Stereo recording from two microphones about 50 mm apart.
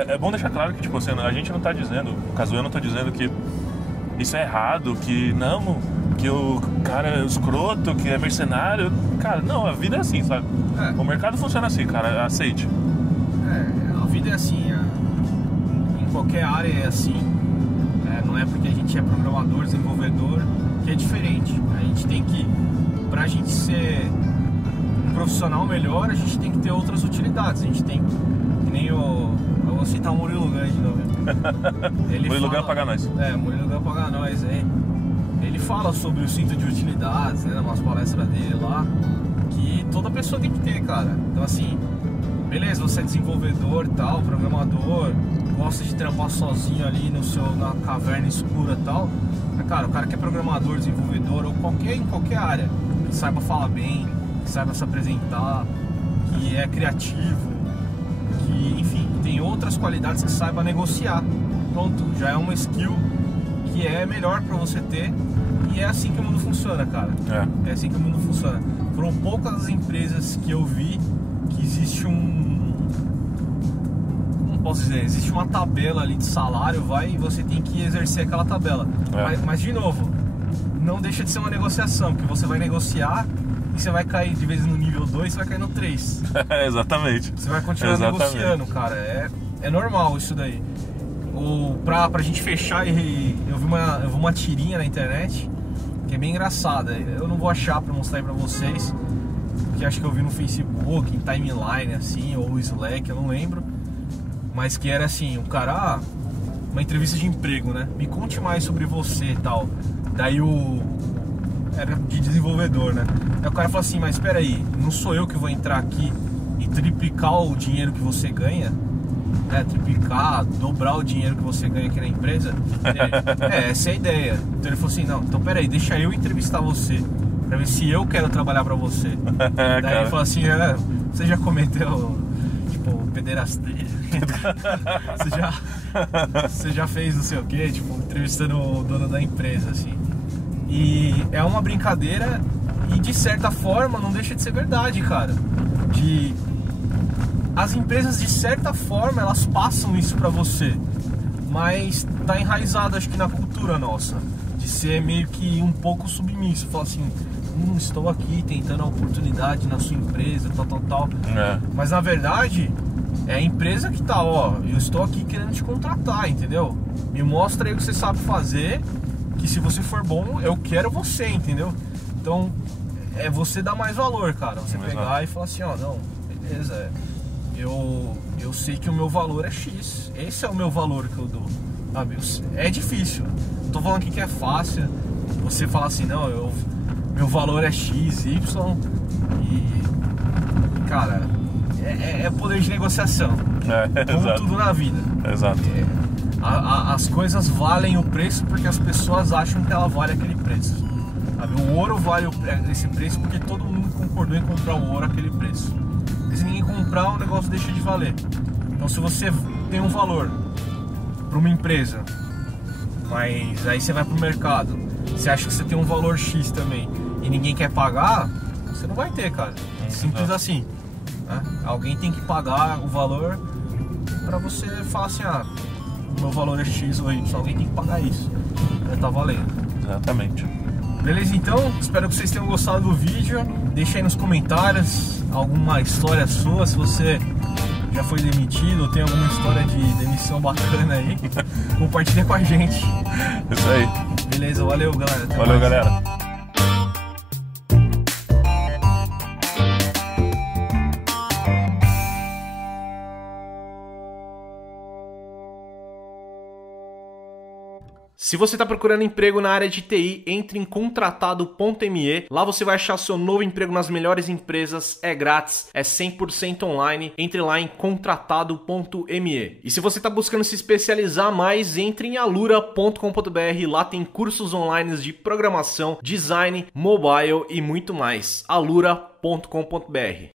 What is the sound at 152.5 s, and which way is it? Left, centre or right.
Speech, right.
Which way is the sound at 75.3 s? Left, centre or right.
Centre.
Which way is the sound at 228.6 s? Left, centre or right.
Centre.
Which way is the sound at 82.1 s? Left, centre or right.
Centre.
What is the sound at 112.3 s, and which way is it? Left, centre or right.
Speech, right.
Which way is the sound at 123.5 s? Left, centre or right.
Centre.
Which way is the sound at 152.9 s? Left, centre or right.
Centre.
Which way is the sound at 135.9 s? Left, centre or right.
Centre.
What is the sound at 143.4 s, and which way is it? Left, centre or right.
Speech, centre.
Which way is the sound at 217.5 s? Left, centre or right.
Right.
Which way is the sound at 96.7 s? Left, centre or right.
Centre.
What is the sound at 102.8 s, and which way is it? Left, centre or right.
Speech, centre.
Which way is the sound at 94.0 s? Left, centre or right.
Centre.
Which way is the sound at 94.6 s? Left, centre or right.
Centre.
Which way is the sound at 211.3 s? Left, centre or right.
Centre.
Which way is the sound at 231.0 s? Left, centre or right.
Centre.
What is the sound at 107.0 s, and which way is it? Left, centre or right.
Speech, centre.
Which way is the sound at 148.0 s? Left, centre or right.
Right.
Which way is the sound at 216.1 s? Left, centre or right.
Right.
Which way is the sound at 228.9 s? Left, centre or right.
Centre.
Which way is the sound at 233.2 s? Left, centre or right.
Centre.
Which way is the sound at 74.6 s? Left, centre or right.
Right.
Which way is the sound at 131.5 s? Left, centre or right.
Centre.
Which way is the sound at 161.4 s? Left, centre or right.
Centre.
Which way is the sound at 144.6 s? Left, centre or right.
Right.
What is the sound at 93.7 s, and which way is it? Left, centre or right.
Speech, centre.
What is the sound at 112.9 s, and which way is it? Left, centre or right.
Speech, centre.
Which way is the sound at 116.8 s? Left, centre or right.
Centre.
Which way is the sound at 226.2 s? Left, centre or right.
Centre.